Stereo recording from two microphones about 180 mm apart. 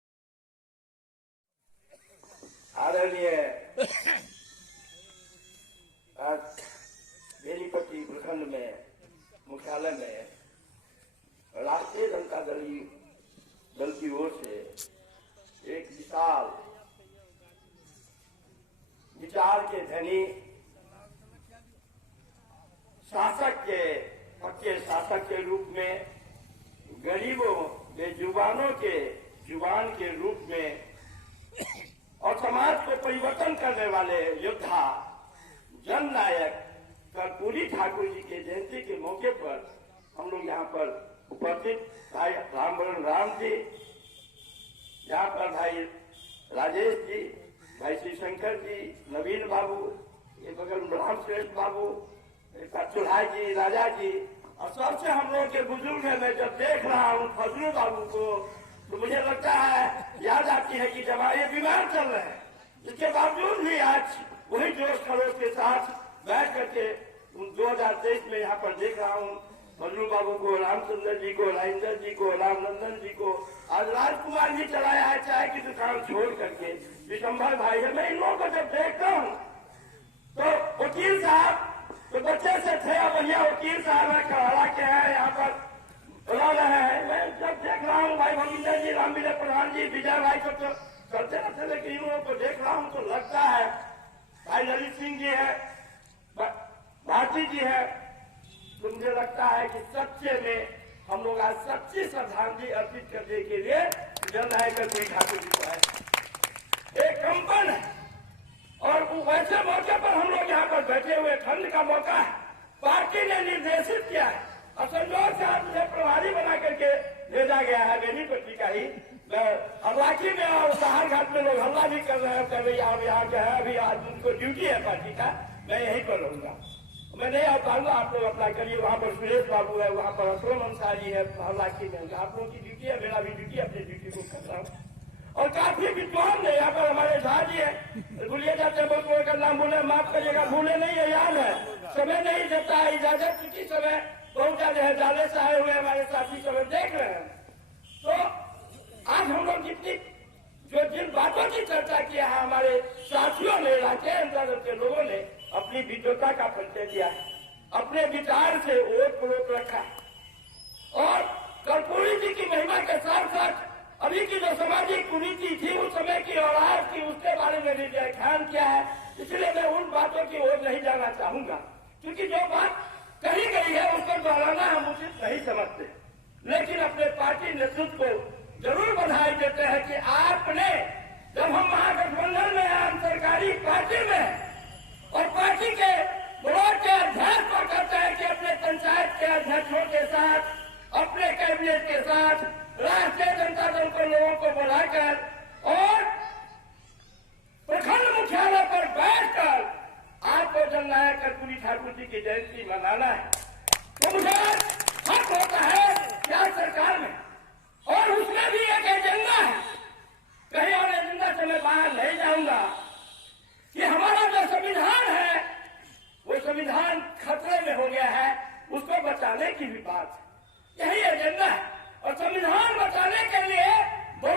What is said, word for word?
आदरणीय बेनीपट्टी प्रखंड में मुख्यालय में राष्ट्रीय जनता दल दल की ओर से एक विशाल विचार के धनी शासक के पक्के शासक के रूप में गरीबों बेजुबानों के जुबान के रूप में और समाज को परिवर्तन करने वाले योद्धा जननायक कर्पूरी ठाकुर जी के जयंती के मौके पर हम लोग यहाँ पर उपस्थित भाई रामवरण राम जी, यहाँ पर भाई राजेश जी, भाई श्री शंकर जी, नवीन बाबू, ये बगल राम श्रेष्ठ बाबू, चुल्हा जी, राजा जी, और सबसे हम लोग के बुजुर्ग है। मैं जब देख रहा हूँ फजलू बाबू को तो मुझे लगता है याद आती है कि जब ये बीमार चल रहे हैं, इसके बावजूद भी आज वही जोश खरोश के साथ बैठ करके दो हजार तेईस में यहाँ पर देख रहा हूँ फजलू बाबू को, रामचंद्र जी को, राजेंद्र जी को, रामनंदन जी को, आज राजकुमार जी चलाया है चाय की दुकान छोड़ करके, विशंभर भाई है। मैं इन लोगों को जब देखता हूँ तो वकील साहब तो बच्चे से थे, बढ़िया वकील साहब है, खड़ा के हैं यहाँ पर बना रहे हैं। मैं जब देख रहा हूँ भाई भगिंदर जी, रामविजय प्रधान जी, विजय भाई सब तो करते रहते, लेकिन इन लोगों को देख रहा हूँ तो लगता है भाई ललित सिंह जी है, भारती जी है, तो मुझे लगता है कि सच्चे में हम लोग आज सच्ची श्रद्धांजलि अर्पित करने के लिए जननायक कर्पूरी ठाकुर जी को है। एक कंपन है और वैसे मौके पर हम लोग यहाँ पर बैठे हुए, ठंड का मौका है, पार्टी ने निर्देशित किया है और संजोग से आज मुझे प्रभारी बना करके भेजा गया है बेनीपट्टी का ही। अमलाखी में और सहार घाट में लोग हल्ला भी कर रहे हैं, कर रही आप यहाँ पे है, अभी आज उनको ड्यूटी है पार्टी का, मैं यहीं पर रहूंगा, मैं नहीं आ पाऊंगा, आप लोग अप्लाई करिए। वहाँ पर सुरेश बाबू है, वहाँ पर असलम अंसारी है, हल्लाखी में आप लोगों की ड्यूटी है, मेरा भी ड्यूटी, अपनी ड्यूटी को कर रहा हूँ। और काफी विद्वान है यहाँ पर हमारे झा जी है, भूलिए जाते बोल का नाम बोले माफ करिएगा, भूले नहीं है, याद है, समय नहीं देता है इजाजत, किसी समय बहुत ज्यादा है, जाले से आए हुए हमारे साथी समय देख रहे हैं। तो आज हम लोग जितनी जो जिन बातों की चर्चा किया है हमारे साथियों ने, राष्ट्रीय जनता दल के लोगों ने अपनी विद्वता का परिचय दिया है, अपने विचार से ओत परोत रखा और कर्पूरी जी की महिमा के साथ साथ अभी की जो सामाजिक कुरीति थी उस समय की और आज की, उसके बारे में भी व्याख्यान किया है। इसलिए मैं उन बातों की ओर नहीं जाना चाहूंगा, क्योंकि जो बात कही गई है उसको दोहराना हम उचित नहीं समझते, लेकिन अपने पार्टी नेतृत्व को जरूर बधाई देते हैं कि आपने, जब हम महागठबंधन में हम सरकारी पार्टी में और पार्टी के ब्लॉक के अध्यक्ष को कहते हैं कि अपने पंचायत के अध्यक्षों के साथ, अपने कैबिनेट के साथ राष्ट्रीय जनता दल के लोगों को बुलाकर और प्रखंड मुख्यालय पर बैठकर आपको जननायक कर्पूरी ठाकुर जी की जयंती मनाना है, तो मुझे हक होता है क्या सरकार में, और उसमें भी एक एजेंडा है, कहीं और एजेंडा से मैं बाहर नहीं जाऊंगा, कि हमारा जो संविधान है वो संविधान खतरे में हो गया है, उसको बचाने की भी बात है, यही एजेंडा है। और संविधान बचाने के लिए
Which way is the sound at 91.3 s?
30° right (ahead or behind).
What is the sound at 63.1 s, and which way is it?
A man's voice, 35° right (ahead or behind).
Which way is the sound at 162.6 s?
30° right (ahead or behind).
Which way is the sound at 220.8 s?
50° right (ahead or behind).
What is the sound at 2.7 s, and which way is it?
A man's voice, 40° right (ahead or behind).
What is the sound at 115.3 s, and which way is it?
A man's voice, 40° right (ahead or behind).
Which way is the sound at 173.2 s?
30° right (ahead or behind).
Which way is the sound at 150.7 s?
45° right (ahead or behind).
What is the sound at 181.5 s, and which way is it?
Battle cry, 45° right (ahead or behind).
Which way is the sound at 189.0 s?
45° right (ahead or behind).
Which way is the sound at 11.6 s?
35° right (ahead or behind).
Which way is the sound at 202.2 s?
50° right (ahead or behind).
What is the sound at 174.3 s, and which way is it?
A man's voice, 50° right (ahead or behind).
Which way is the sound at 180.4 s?
45° right (ahead or behind).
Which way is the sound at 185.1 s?
65° right (ahead or behind).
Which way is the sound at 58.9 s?
40° right (ahead or behind).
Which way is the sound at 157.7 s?
40° right (ahead or behind).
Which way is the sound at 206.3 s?
35° right (ahead or behind).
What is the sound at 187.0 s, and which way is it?
Battle cry, 60° right (ahead or behind).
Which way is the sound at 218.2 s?
55° right (ahead or behind).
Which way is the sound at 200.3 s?
35° right (ahead or behind).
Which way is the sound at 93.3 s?
35° right (ahead or behind).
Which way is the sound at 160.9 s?
45° right (ahead or behind).